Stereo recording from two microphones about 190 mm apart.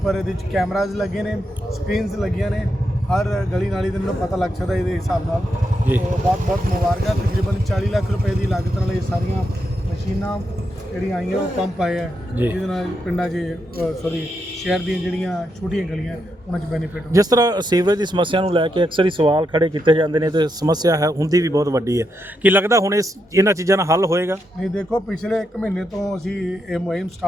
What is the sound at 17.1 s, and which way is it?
A man's voice, 20° right (ahead or behind).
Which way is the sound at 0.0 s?
Centre (ahead or behind).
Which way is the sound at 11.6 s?
Centre (ahead or behind).